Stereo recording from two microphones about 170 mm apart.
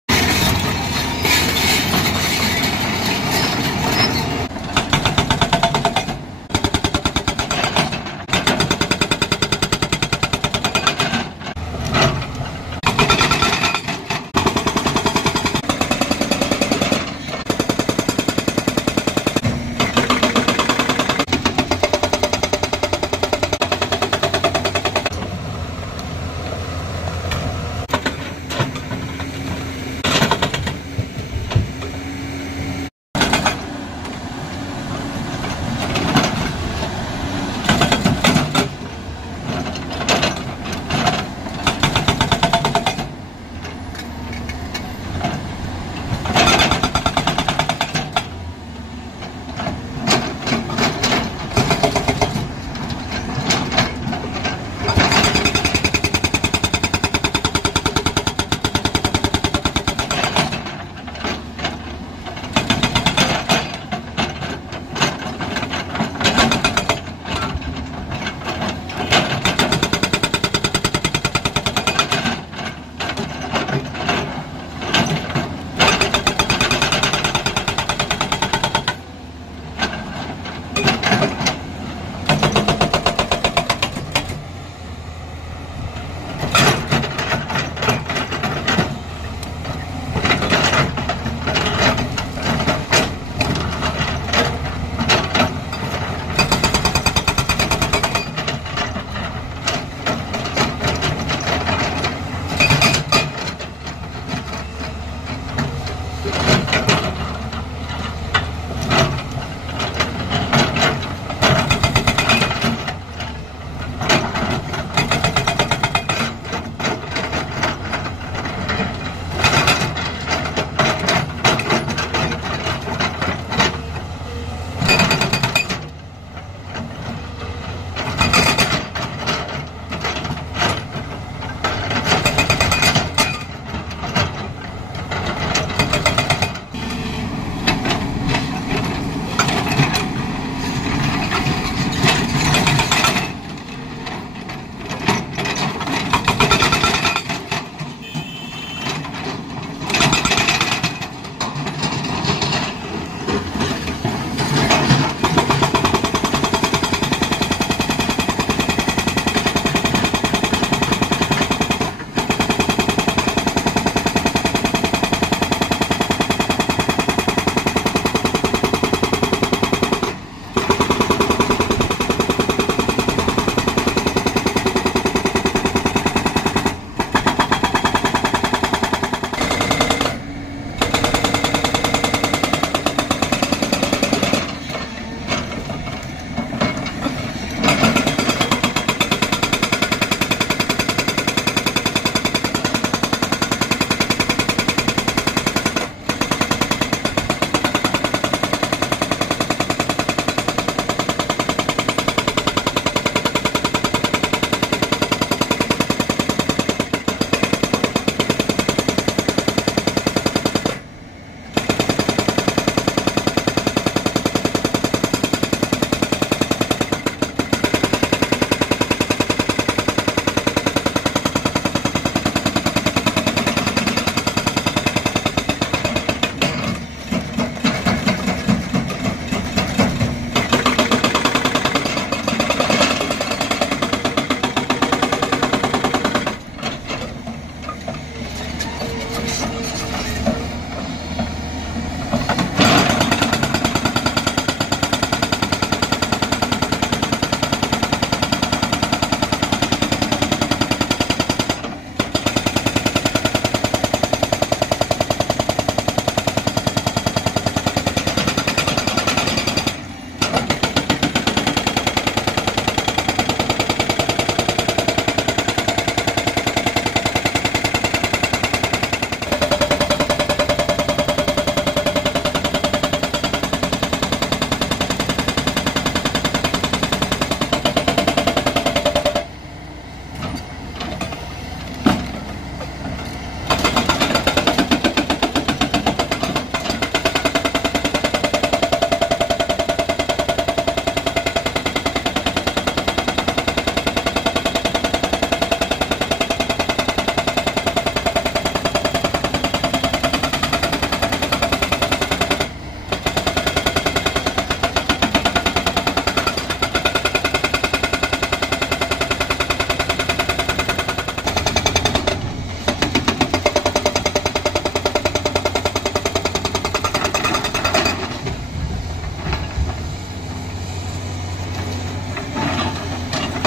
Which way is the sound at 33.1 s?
10° right (ahead or behind).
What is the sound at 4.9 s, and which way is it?
Vehicle, 5° right (ahead or behind).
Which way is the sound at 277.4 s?
5° left (ahead or behind).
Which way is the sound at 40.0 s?
5° right (ahead or behind).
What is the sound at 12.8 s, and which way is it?
Vehicle, 5° left (ahead or behind).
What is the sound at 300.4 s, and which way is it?
Machine gun, 10° left (ahead or behind).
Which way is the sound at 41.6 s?
5° right (ahead or behind).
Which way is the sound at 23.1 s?
20° left (ahead or behind).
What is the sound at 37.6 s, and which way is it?
Sewing machine, 5° right (ahead or behind).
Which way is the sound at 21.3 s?
20° left (ahead or behind).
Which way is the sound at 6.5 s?
10° right (ahead or behind).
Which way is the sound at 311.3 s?
20° left (ahead or behind).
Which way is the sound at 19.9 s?
Centre (ahead or behind).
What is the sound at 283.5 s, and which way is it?
Sewing machine, 10° left (ahead or behind).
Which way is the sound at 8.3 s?
5° right (ahead or behind).